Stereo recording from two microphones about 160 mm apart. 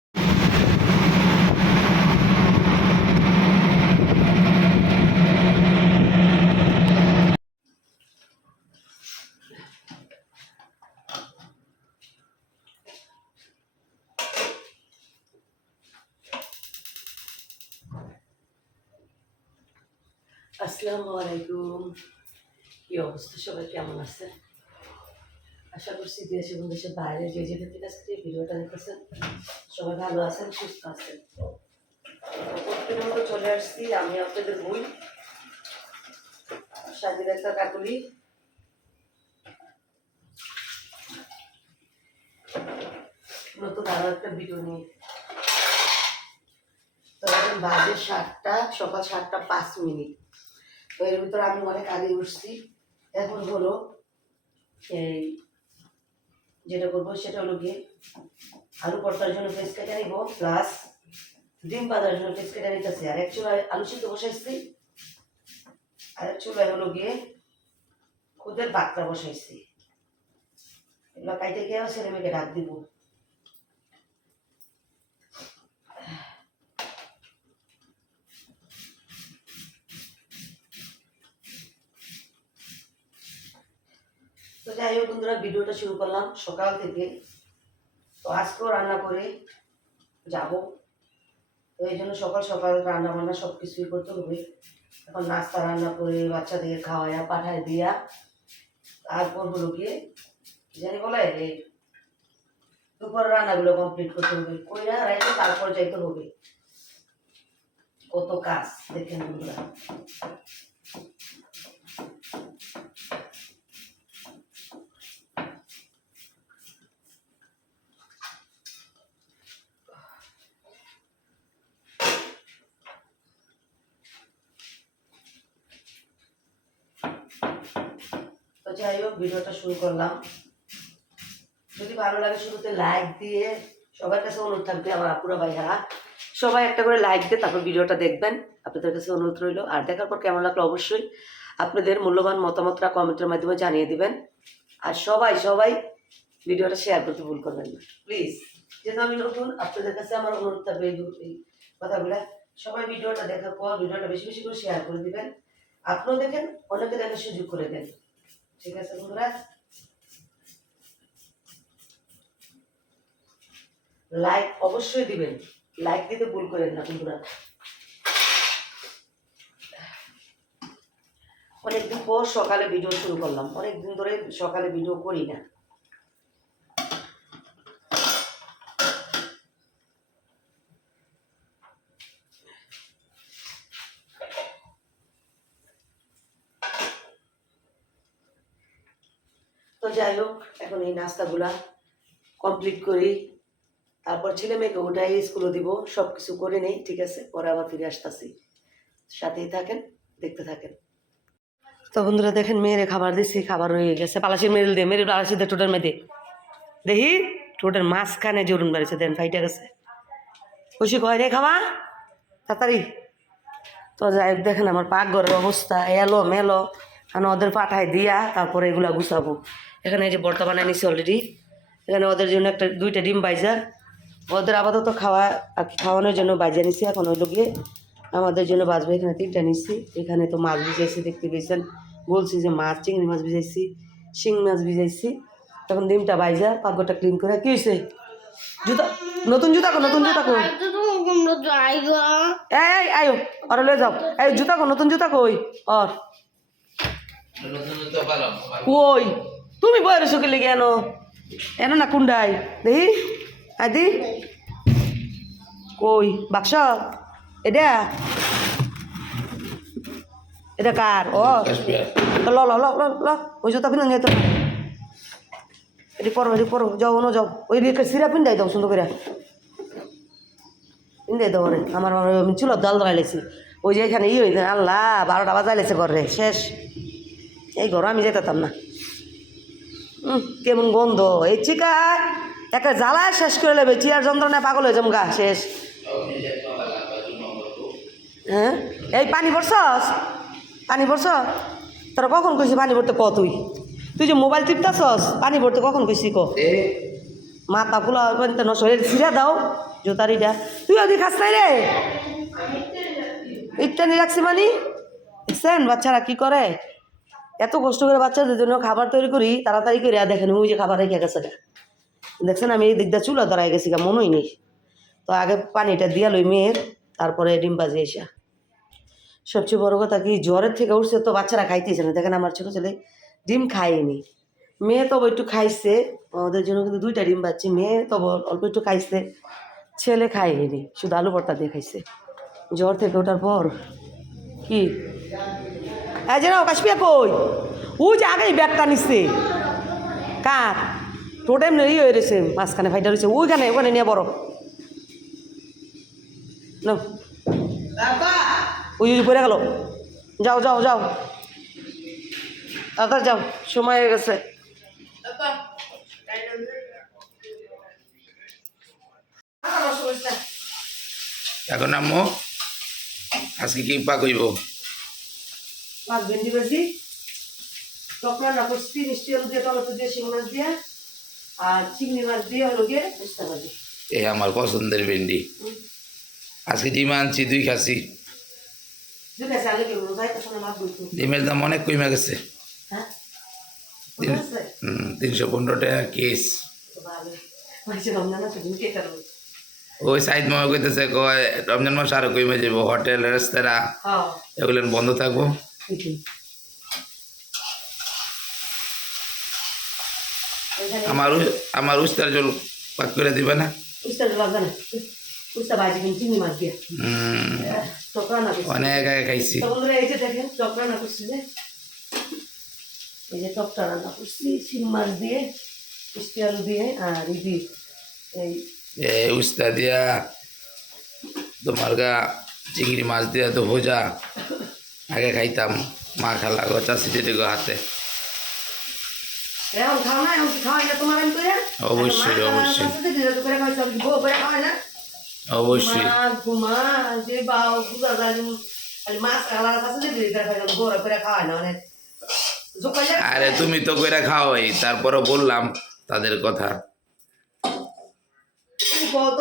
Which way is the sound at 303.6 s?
5° right (ahead or behind).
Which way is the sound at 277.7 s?
10° left (ahead or behind).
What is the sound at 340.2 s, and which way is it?
A man's voice, 5° left (ahead or behind).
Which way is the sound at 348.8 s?
Centre (ahead or behind).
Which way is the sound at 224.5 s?
5° right (ahead or behind).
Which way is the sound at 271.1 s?
20° right (ahead or behind).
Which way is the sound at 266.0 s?
5° right (ahead or behind).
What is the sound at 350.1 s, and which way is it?
Speech, 10° left (ahead or behind).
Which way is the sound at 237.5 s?
5° right (ahead or behind).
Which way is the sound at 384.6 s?
5° right (ahead or behind).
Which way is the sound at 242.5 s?
15° left (ahead or behind).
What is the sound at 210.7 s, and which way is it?
A man's voice, 5° left (ahead or behind).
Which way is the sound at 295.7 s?
35° left (ahead or behind).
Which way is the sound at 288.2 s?
20° left (ahead or behind).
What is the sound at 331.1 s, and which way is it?
A man's voice, 5° right (ahead or behind).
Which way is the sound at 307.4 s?
5° right (ahead or behind).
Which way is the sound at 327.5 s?
15° right (ahead or behind).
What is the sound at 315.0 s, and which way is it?
Speech, centre (ahead or behind).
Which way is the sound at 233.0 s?
10° left (ahead or behind).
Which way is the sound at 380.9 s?
5° right (ahead or behind).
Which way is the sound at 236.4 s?
25° right (ahead or behind).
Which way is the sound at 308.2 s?
10° right (ahead or behind).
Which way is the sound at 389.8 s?
10° right (ahead or behind).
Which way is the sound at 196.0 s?
10° right (ahead or behind).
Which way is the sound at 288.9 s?
10° left (ahead or behind).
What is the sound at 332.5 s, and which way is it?
Speech, 10° left (ahead or behind).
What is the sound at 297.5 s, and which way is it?
A man's voice, 20° left (ahead or behind).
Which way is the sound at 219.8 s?
5° right (ahead or behind).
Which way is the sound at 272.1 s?
Centre (ahead or behind).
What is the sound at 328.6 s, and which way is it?
A woman's voice, 5° right (ahead or behind).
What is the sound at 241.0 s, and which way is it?
A child's voice, 45° left (ahead or behind).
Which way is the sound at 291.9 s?
10° left (ahead or behind).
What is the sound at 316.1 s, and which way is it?
Speech, 5° left (ahead or behind).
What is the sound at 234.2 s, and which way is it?
Speech, 10° right (ahead or behind).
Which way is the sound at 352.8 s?
15° left (ahead or behind).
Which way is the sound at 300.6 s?
10° right (ahead or behind).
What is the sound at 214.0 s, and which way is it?
A man's voice, 10° left (ahead or behind).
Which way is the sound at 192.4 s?
5° right (ahead or behind).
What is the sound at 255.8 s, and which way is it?
Speech, 15° left (ahead or behind).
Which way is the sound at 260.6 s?
10° right (ahead or behind).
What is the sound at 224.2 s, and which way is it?
A man's voice, 25° right (ahead or behind).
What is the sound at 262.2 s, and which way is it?
A man's voice, 10° right (ahead or behind).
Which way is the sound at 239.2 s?
20° left (ahead or behind).